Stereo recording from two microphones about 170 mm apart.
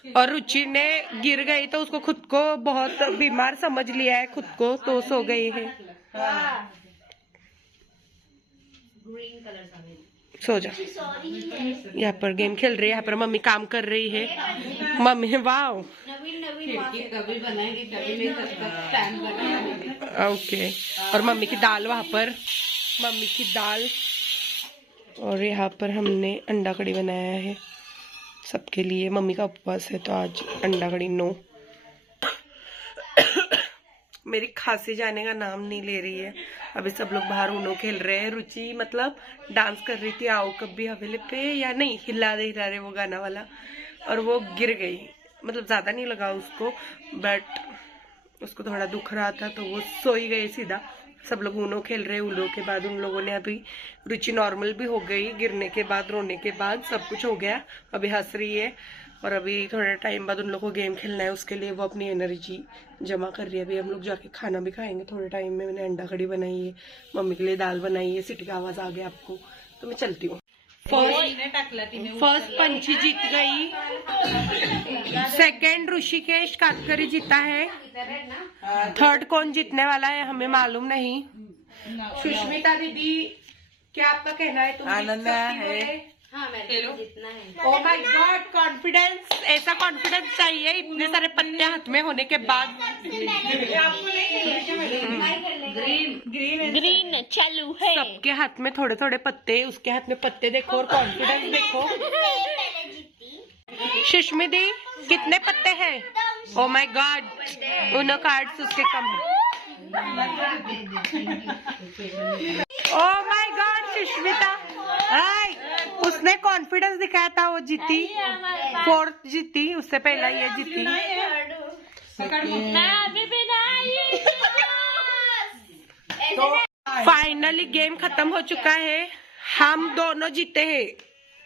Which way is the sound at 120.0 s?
Centre (ahead or behind).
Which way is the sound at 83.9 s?
60° right (ahead or behind).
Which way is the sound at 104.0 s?
Centre (ahead or behind).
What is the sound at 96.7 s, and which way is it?
A woman's voice, 35° left (ahead or behind).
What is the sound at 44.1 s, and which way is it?
A man's voice, 5° left (ahead or behind).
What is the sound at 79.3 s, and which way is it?
Speech, 15° left (ahead or behind).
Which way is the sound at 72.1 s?
35° right (ahead or behind).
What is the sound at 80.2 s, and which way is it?
Speech, 15° right (ahead or behind).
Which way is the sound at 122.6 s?
15° left (ahead or behind).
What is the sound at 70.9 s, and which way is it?
A woman's voice, 40° right (ahead or behind).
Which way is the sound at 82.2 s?
75° right (ahead or behind).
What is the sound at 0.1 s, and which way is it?
A man's voice, centre (ahead or behind).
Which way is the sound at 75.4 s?
60° right (ahead or behind).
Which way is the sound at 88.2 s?
55° right (ahead or behind).